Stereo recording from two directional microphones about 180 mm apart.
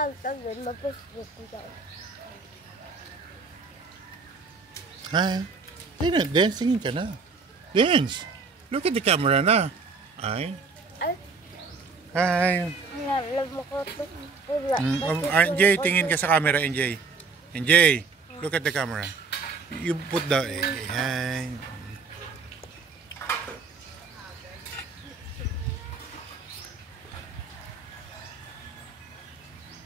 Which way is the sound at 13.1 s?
20° left (ahead or behind).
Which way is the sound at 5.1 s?
25° right (ahead or behind).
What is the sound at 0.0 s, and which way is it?
A woman's voice, 50° left (ahead or behind).